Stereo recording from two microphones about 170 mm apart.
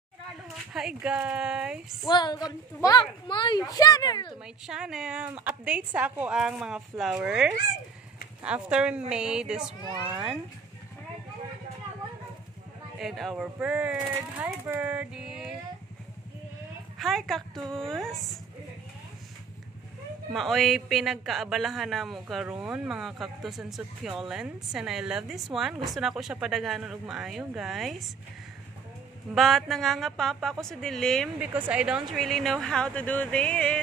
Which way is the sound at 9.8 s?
30° right (ahead or behind).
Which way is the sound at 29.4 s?
Centre (ahead or behind).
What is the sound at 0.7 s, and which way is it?
A woman's voice, 5° right (ahead or behind).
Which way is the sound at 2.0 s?
25° left (ahead or behind).